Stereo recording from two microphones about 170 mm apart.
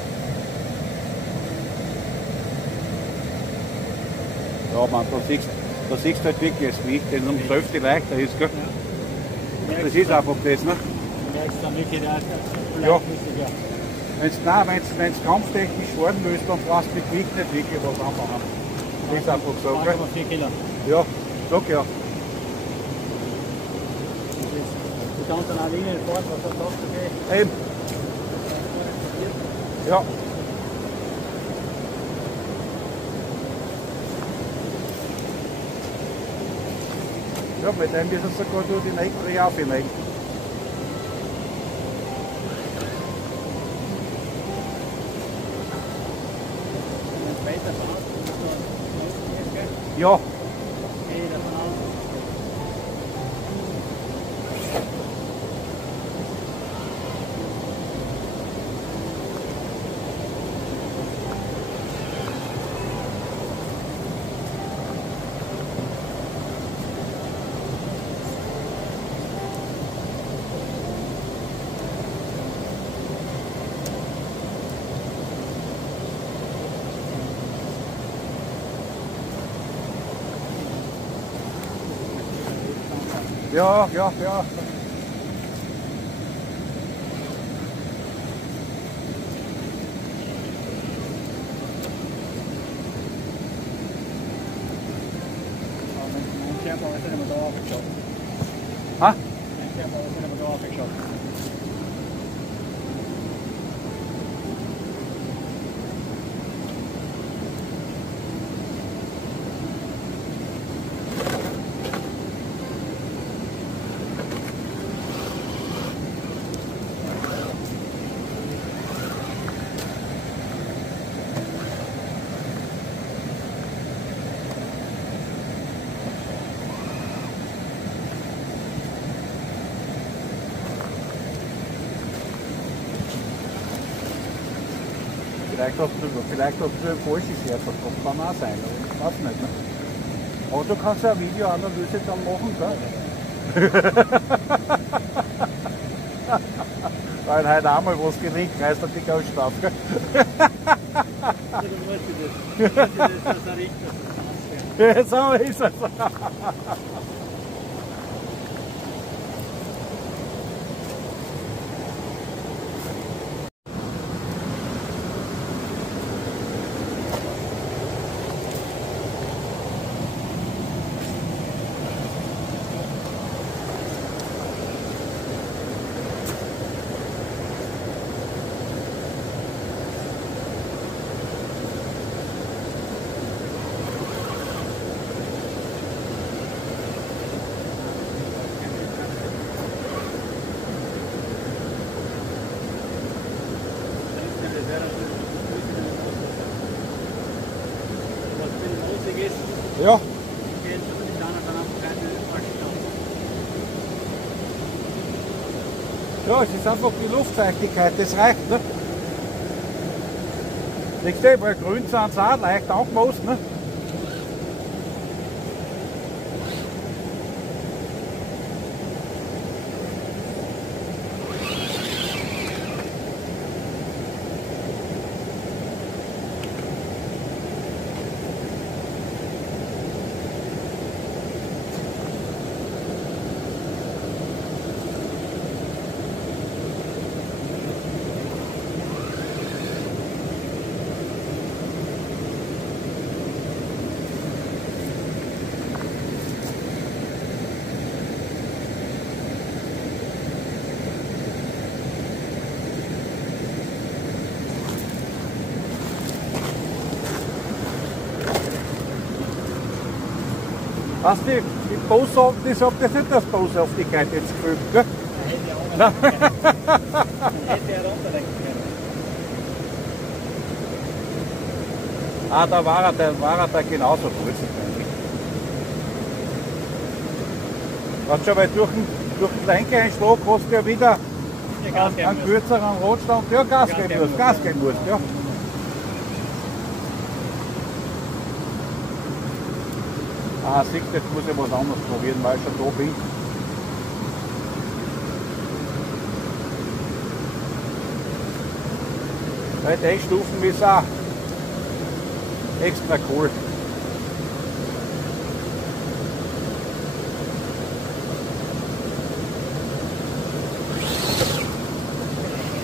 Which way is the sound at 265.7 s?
10° right (ahead or behind).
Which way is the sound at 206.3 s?
30° right (ahead or behind).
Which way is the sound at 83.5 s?
20° right (ahead or behind).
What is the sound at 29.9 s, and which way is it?
Speech, 10° right (ahead or behind).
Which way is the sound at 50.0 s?
15° right (ahead or behind).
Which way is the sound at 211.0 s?
15° right (ahead or behind).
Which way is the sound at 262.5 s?
15° right (ahead or behind).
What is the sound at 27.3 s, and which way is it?
Speech, 20° right (ahead or behind).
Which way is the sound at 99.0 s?
10° right (ahead or behind).